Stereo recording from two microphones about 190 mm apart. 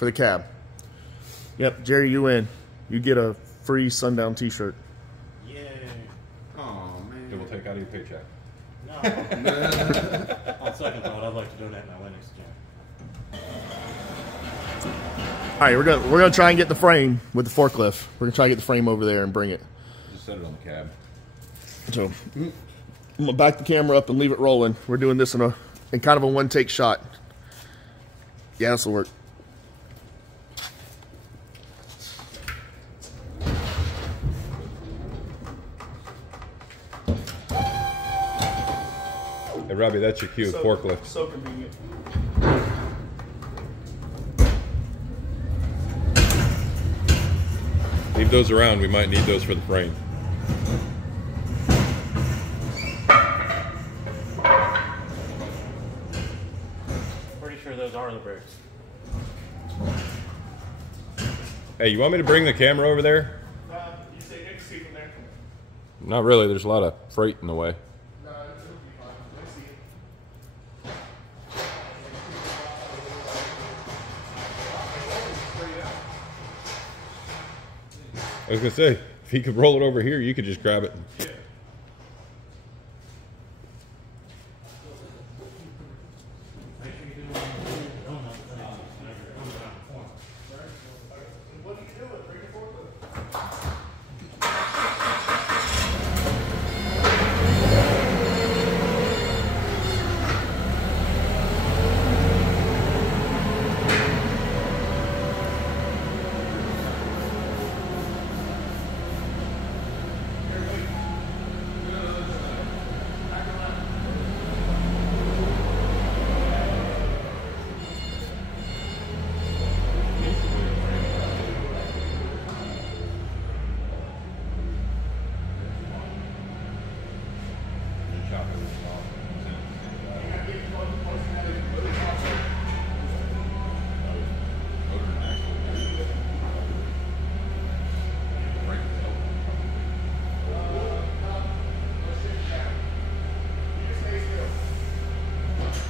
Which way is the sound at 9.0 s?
50° right (ahead or behind).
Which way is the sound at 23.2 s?
35° left (ahead or behind).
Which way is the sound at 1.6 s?
25° left (ahead or behind).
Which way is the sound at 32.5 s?
5° left (ahead or behind).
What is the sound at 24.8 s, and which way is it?
A man's voice, 5° left (ahead or behind).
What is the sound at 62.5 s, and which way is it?
A man's voice, 45° left (ahead or behind).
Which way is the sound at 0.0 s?
20° left (ahead or behind).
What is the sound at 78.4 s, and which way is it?
A man's voice, 45° left (ahead or behind).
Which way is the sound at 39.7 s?
45° left (ahead or behind).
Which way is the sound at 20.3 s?
70° right (ahead or behind).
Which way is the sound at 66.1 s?
25° left (ahead or behind).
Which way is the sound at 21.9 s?
45° left (ahead or behind).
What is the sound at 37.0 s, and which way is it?
Music, 20° right (ahead or behind).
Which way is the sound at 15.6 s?
10° left (ahead or behind).